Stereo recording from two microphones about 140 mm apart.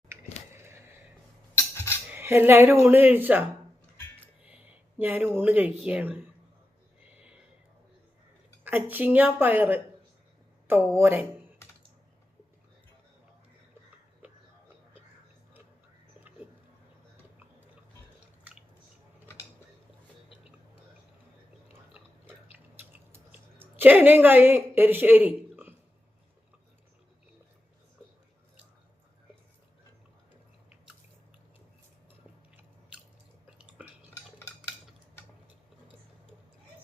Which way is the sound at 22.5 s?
15° right (ahead or behind).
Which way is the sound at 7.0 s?
10° right (ahead or behind).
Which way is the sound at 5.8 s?
10° right (ahead or behind).